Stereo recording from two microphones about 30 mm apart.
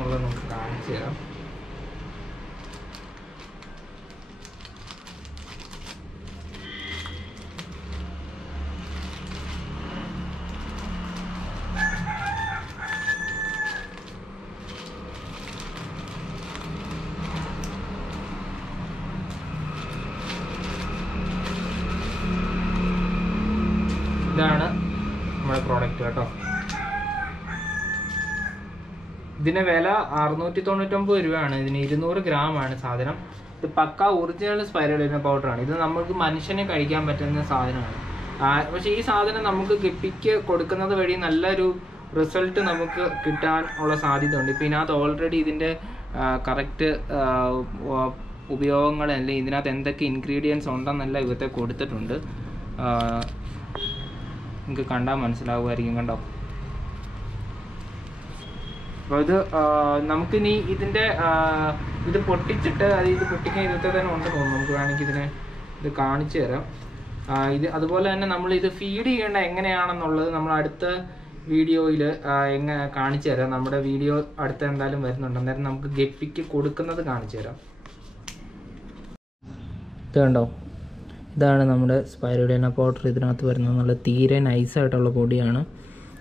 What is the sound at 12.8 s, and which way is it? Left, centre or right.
Chicken, right.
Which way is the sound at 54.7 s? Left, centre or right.
Centre.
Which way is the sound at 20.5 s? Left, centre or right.
Right.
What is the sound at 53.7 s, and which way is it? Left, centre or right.
Vehicle, right.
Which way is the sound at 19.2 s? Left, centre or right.
Right.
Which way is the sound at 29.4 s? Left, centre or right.
Right.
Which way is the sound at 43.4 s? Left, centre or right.
Right.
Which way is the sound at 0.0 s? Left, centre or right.
Right.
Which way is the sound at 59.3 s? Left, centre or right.
Right.